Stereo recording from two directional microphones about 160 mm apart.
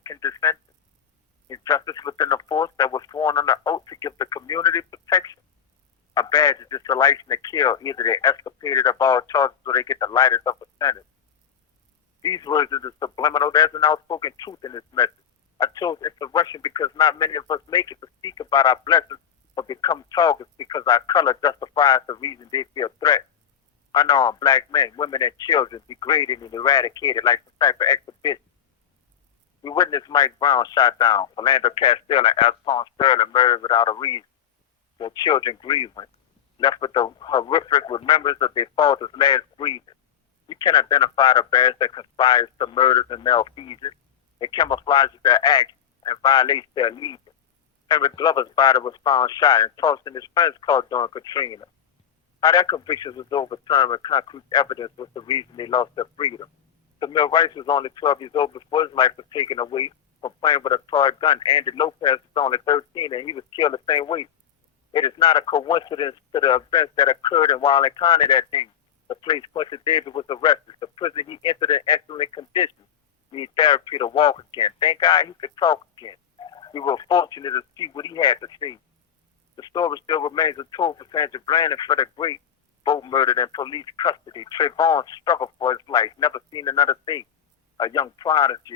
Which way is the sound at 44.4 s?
30° left (ahead or behind).